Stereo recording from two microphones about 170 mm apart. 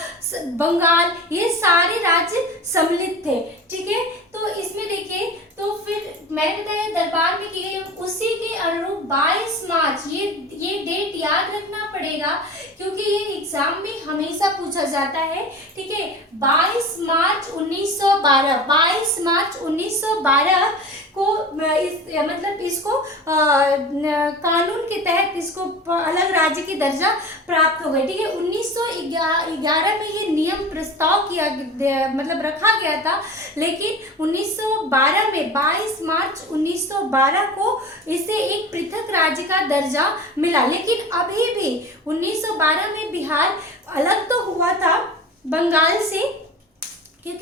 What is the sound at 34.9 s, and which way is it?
A woman's voice, 15° right (ahead or behind).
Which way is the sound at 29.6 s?
20° right (ahead or behind).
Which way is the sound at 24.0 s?
15° right (ahead or behind).